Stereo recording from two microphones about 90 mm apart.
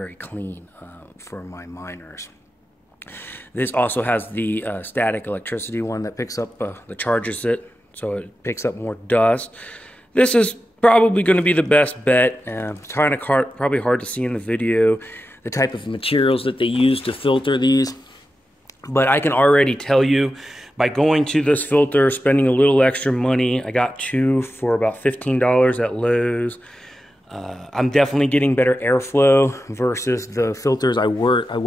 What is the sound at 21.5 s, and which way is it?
Speech, 20° left (ahead or behind).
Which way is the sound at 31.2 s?
65° left (ahead or behind).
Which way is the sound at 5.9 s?
35° left (ahead or behind).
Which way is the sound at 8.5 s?
30° left (ahead or behind).